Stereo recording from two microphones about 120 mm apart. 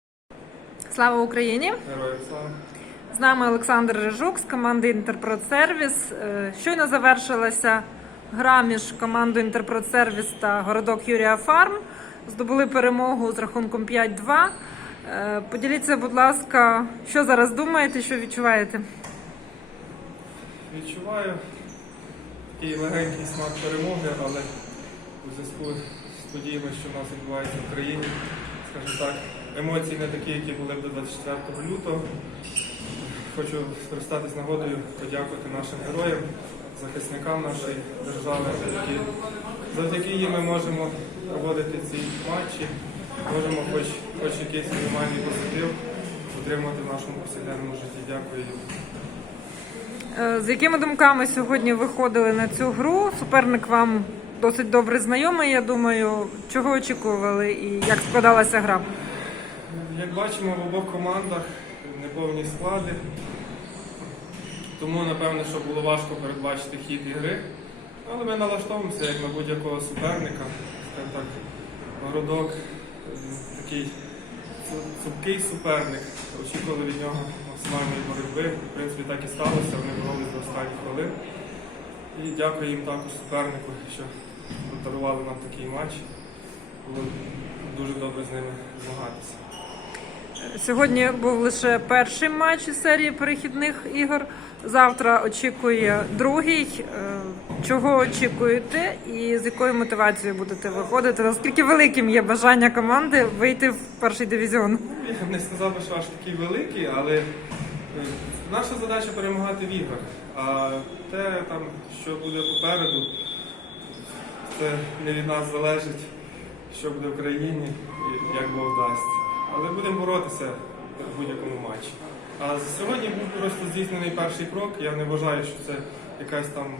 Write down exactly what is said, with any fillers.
Слава Україні! Героям слава! З нами Олександр Рижук з команди Інтерпродсервіс. Щойно завершилася гра між командою Інтерпродсервіс та городок Юрія Фарм. Здобули перемогу з рахунком п'ять два. Поділіться, будь ласка, що зараз думаєте, що відчуваєте? Відчуваю такий легенький смак перемоги, але у зв'язку з подіями, що в нас відбувається в країні, скажімо так, емоції не такі, які були б до двадцять четвертого лютого. Хочу скористатись нагодою, подякувати нашим героям, захисникам нашої держави, які, завдяки їм ми можемо проводити ці матчі, можемо хоч, хоч якийсь мінімальний позитив отримати в нашому повсякденному житті. Дякую їм. З якими думками сьогодні виходили на цю гру? Суперник вам досить добре знайомий, я думаю. Чого очікували і як складалася гра? Як бачимо, в обох командах неповні склади, тому, напевно, що було важко передбачити хід ігри. Але ми налаштовуємося, як на будь-якого суперника. Так, городок такий цупкий суперник. Очікували від нього максимальної боротьби. В принципі, так і сталося, вони боролись до останніх хвилин. І дякую їм також супернику, що подарували нам такий матч. Було дуже добре з ними змагатися. Сьогодні був лише перший матч із серії перехідних ігор. Завтра очікує другий. Чого очікуєте і з якою мотивацією будете виходити? Наскільки великим є бажання команди вийти в перший дивізіон? Я б не сказав, що аж такий великий, але наша задача перемагати в іграх. А те, там, що буде попереду, це не від нас залежить, що буде в країні і як Бог дасть. Але будемо боротися в будь-якому матчі. А сьогодні був просто здійснений перший крок. Я не вважаю, що це якась там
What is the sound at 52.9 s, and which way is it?
A man's voice, 5° left (ahead or behind).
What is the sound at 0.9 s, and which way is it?
Speech, centre (ahead or behind).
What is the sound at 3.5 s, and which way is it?
A woman's voice, 10° right (ahead or behind).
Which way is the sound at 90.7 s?
Centre (ahead or behind).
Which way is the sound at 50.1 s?
Centre (ahead or behind).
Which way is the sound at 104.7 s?
30° right (ahead or behind).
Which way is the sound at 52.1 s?
10° right (ahead or behind).